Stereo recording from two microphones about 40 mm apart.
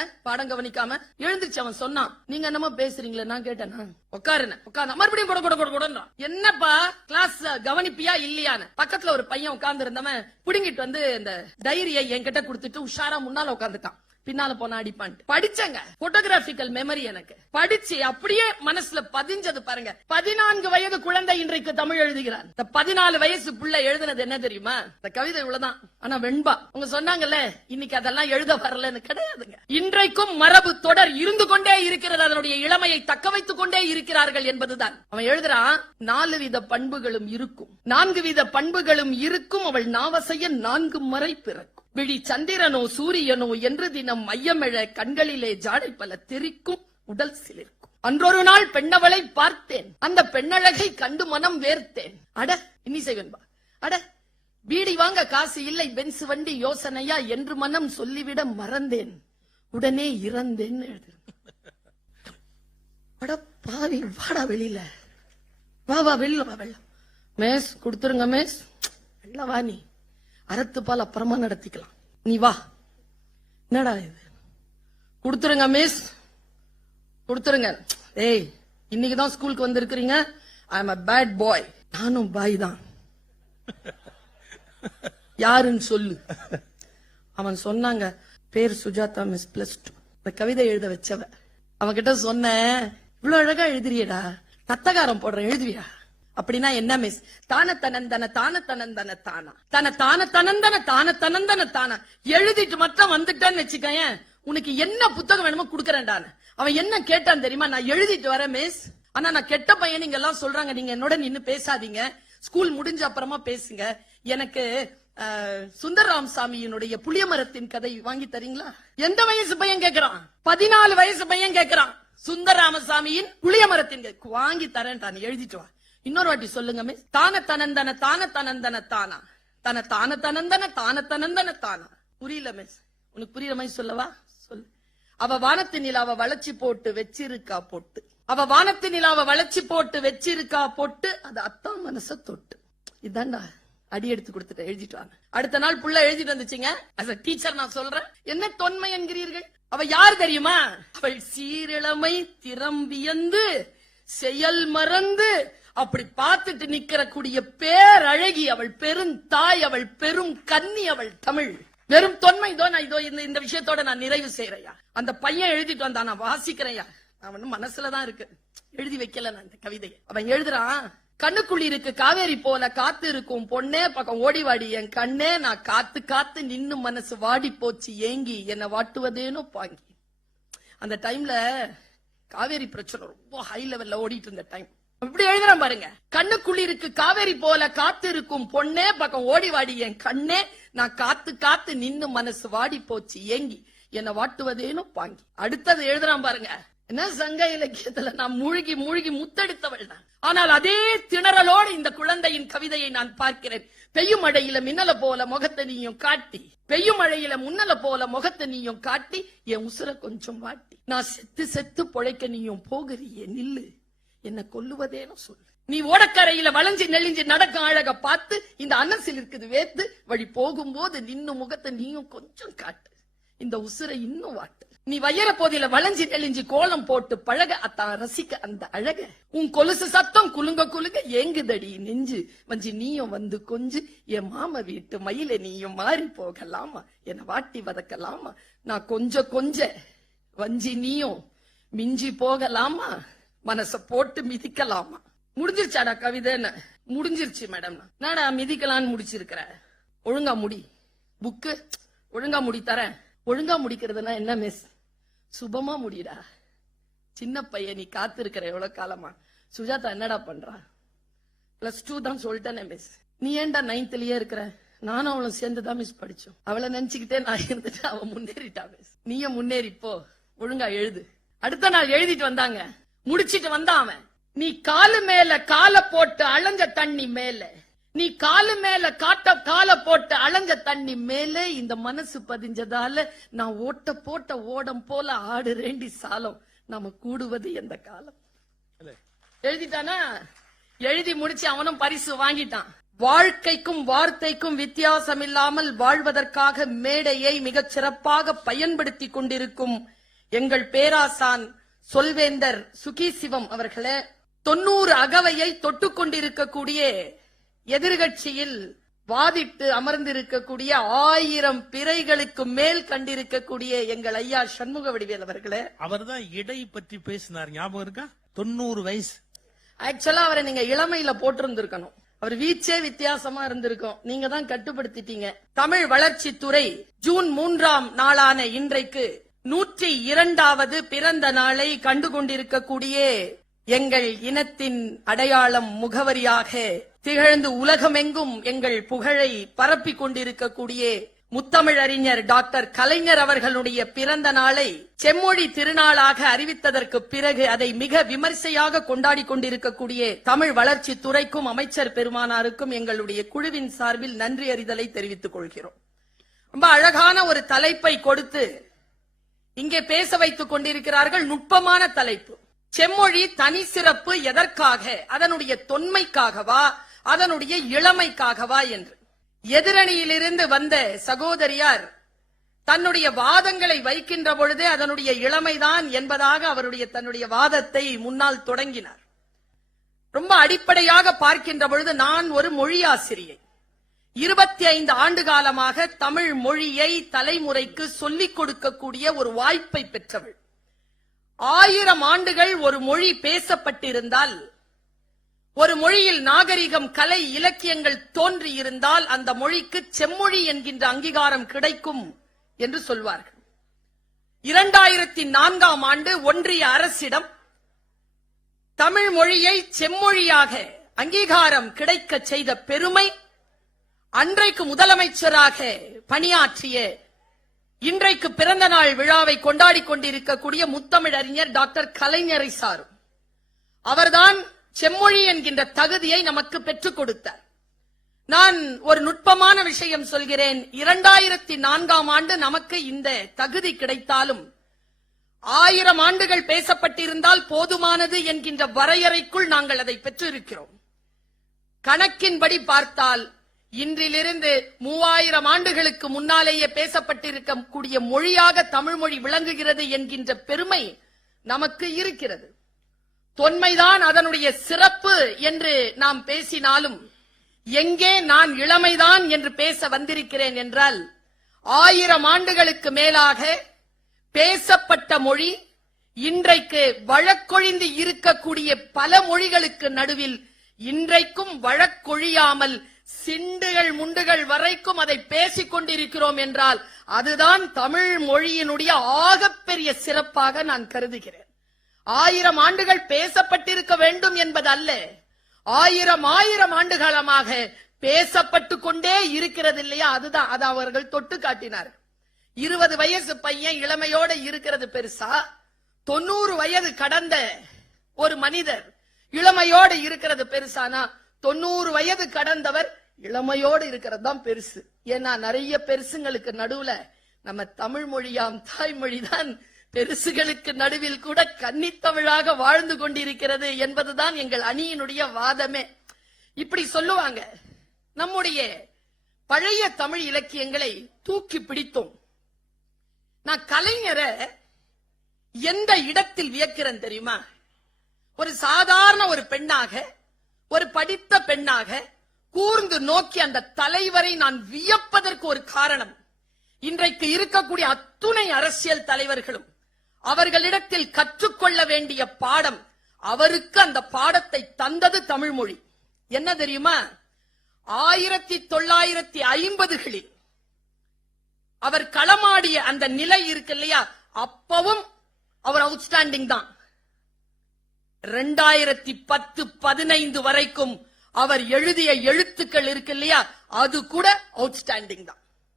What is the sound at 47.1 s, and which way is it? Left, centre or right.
A man's voice, centre.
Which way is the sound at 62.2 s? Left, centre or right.
Left.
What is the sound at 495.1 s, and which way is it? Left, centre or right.
A man's voice, centre.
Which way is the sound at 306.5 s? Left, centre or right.
Centre.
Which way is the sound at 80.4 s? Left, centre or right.
Centre.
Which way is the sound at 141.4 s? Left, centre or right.
Centre.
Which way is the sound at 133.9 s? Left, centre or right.
Centre.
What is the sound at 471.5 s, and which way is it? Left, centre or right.
A man's voice, centre.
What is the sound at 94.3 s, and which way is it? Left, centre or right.
A woman's voice, centre.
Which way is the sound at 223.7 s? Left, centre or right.
Centre.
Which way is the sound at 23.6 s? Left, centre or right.
Centre.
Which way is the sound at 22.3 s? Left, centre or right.
Centre.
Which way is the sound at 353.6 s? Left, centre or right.
Centre.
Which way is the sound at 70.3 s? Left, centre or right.
Centre.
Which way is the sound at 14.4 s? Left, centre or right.
Centre.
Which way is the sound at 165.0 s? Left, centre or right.
Centre.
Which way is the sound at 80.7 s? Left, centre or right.
Centre.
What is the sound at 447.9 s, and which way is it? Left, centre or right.
A man's voice, centre.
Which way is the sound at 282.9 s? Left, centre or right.
Centre.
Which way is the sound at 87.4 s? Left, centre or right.
Centre.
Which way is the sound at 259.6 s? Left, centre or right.
Centre.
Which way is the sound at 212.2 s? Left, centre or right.
Centre.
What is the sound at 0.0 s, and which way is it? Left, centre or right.
A woman's voice, centre.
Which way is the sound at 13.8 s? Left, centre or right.
Left.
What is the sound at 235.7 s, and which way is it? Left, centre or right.
Speech, centre.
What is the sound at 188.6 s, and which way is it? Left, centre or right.
A woman's voice, centre.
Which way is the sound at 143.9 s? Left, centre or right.
Centre.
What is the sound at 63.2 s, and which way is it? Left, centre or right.
A woman's voice, centre.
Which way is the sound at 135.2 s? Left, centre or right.
Centre.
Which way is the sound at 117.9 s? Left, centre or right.
Centre.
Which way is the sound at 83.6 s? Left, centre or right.
Centre.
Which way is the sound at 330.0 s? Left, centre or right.
Centre.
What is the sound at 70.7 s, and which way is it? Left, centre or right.
A woman's voice, centre.